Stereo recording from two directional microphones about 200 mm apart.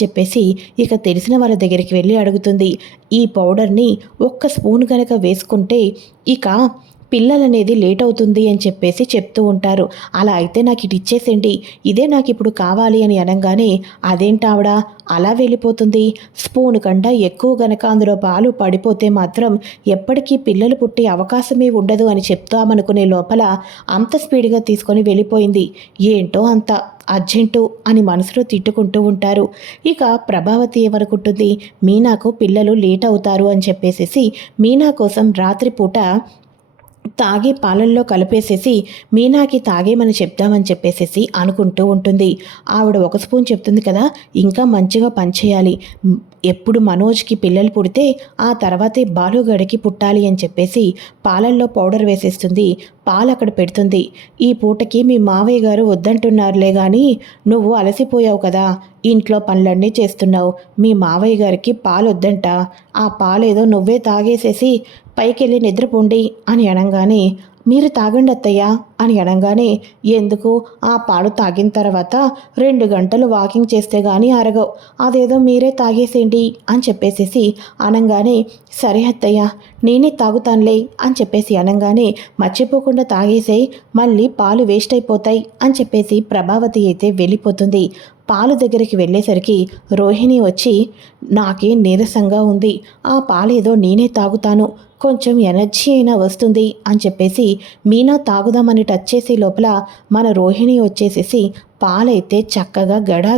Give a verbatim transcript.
చెప్పేసి ఇక తెలిసిన వాళ్ళ దగ్గరికి వెళ్ళి అడుగుతుంది. ఈ పౌడర్ని ఒక్క స్పూన్ కనుక వేసుకుంటే ఇక పిల్లలనేది లేట్ అవుతుంది అని చెప్పేసి చెప్తూ ఉంటారు. అలా అయితే నాకు ఇటు ఇచ్చేసేండి, ఇదే నాకు ఇప్పుడు కావాలి అని అనగానే అదేంటావిడ అలా వెళ్ళిపోతుంది, స్పూన్ కంటే ఎక్కువ గనక అందులో పాలు పడిపోతే మాత్రం ఎప్పటికీ పిల్లలు పుట్టే అవకాశమే ఉండదు అని చెప్తామనుకునే లోపల అంత స్పీడ్గా తీసుకొని వెళ్ళిపోయింది. ఏంటో అంత అర్జెంటు అని మనసులో తిట్టుకుంటూ ఉంటారు. ఇక ప్రభావతి ఏమనుకుంటుంది, మీనాకు పిల్లలు లేట్ అవుతారు అని చెప్పేసేసి మీనా కోసం రాత్రిపూట తాగే పాలల్లో కలిపేసేసి మీనాకి తాగేమని చెప్దామని చెప్పేసేసి అనుకుంటూ ఉంటుంది. ఆవిడ ఒక స్పూన్ చెప్తుంది కదా, ఇంకా మంచిగా పనిచేయాలి, ఎప్పుడు మనోజ్కి పిల్లలు పుడితే ఆ తర్వాతే బాలుగడికి పుట్టాలి అని చెప్పేసి పాలల్లో పౌడర్ వేసేస్తుంది. పాలు అక్కడ పెడుతుంది. ఈ పూటకి మీ మావయ్య గారు వద్దంటున్నారులే కానీ నువ్వు అలసిపోయావు కదా, ఇంట్లో పనులన్నీ చేస్తున్నావు, మీ మావయ్య గారికి పాలు వద్దంట, ఆ పాలేదో నువ్వే తాగేసేసి పైకెళ్ళి నిద్రపోండి అని అనగానే మీరు తాగండి అత్తయ్య అని అనగానే ఎందుకు, ఆ పాలు తాగిన తర్వాత రెండు గంటలు వాకింగ్ చేస్తే కానీ అరగవు, అదేదో మీరే తాగేసేయండి అని చెప్పేసేసి అనగానే సరే అత్తయ్య నేనే తాగుతానులే అని చెప్పేసి అనగానే మర్చిపోకుండా తాగేసేయి, మళ్ళీ పాలు వేస్ట్ అయిపోతాయి అని చెప్పేసి ప్రభావతి అయితే వెళ్ళిపోతుంది. పాలు దగ్గరికి వెళ్ళేసరికి రోహిణి వచ్చి నాకే నీరసంగా ఉంది, ఆ పాలేదో నేనే తాగుతాను, కొంచెం ఎనర్జీ అయినా వస్తుంది అని చెప్పేసి మీనా తాగుదామని టచ్ చేసే లోపల మన రోహిణి వచ్చేసేసి పాలైతే చక్కగా గడా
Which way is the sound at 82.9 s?
35° right (ahead or behind).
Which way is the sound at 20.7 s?
35° right (ahead or behind).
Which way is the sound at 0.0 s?
35° right (ahead or behind).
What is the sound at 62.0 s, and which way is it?
A woman's voice, 35° right (ahead or behind).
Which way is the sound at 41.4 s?
40° right (ahead or behind).